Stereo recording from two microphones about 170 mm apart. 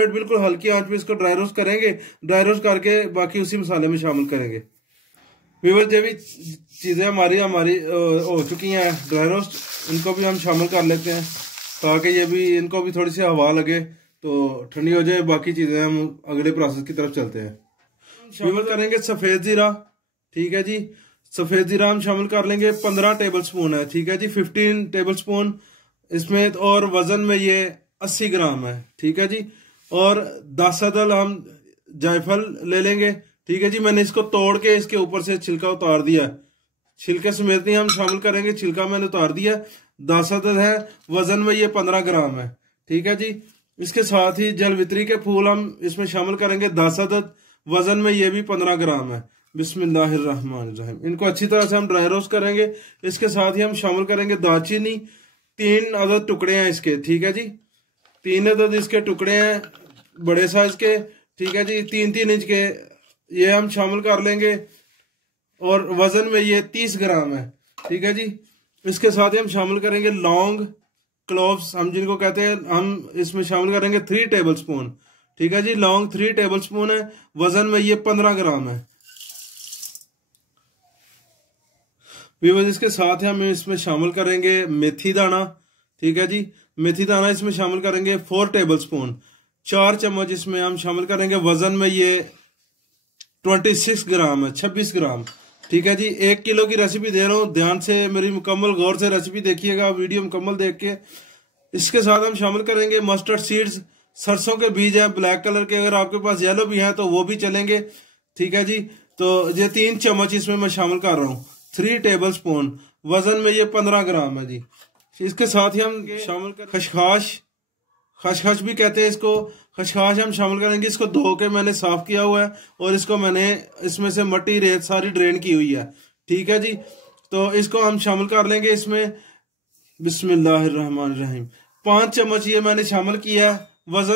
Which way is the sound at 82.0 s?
50° right (ahead or behind).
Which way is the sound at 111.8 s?
50° right (ahead or behind).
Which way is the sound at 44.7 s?
60° right (ahead or behind).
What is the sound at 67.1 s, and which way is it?
Speech, 65° right (ahead or behind).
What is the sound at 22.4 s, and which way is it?
A man's voice, 55° right (ahead or behind).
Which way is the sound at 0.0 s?
60° right (ahead or behind).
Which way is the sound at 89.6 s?
50° right (ahead or behind).